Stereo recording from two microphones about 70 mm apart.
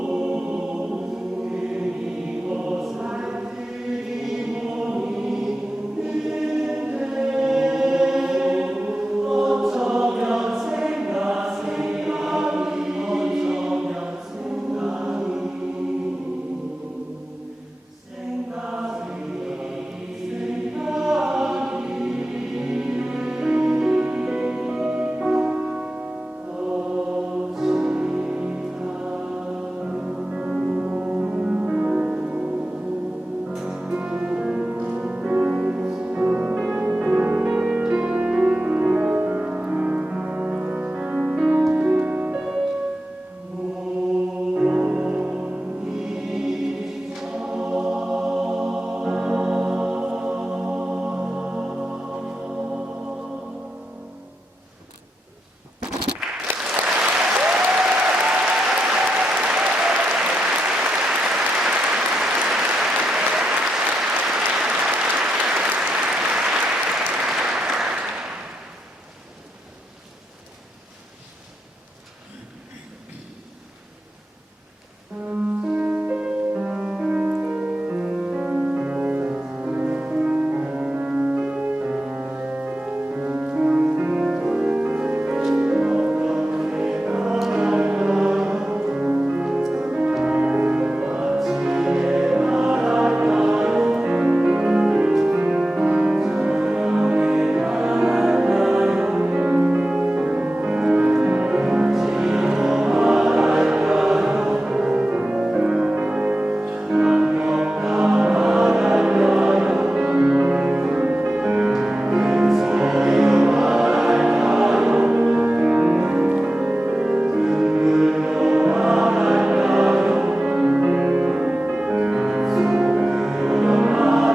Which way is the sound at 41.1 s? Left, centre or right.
Centre.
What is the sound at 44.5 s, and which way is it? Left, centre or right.
Music, centre.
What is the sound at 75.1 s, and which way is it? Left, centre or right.
Music, right.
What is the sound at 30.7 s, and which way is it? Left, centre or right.
Music, centre.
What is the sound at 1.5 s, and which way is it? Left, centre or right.
Choir, centre.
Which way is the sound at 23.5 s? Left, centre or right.
Centre.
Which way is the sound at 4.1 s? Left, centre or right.
Centre.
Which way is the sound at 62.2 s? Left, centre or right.
Centre.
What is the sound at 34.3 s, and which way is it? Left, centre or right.
Music, centre.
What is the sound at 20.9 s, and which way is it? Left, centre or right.
Choir, centre.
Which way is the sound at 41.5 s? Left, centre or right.
Centre.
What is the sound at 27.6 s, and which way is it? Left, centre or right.
Music, centre.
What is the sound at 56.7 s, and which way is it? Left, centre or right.
Applause, centre.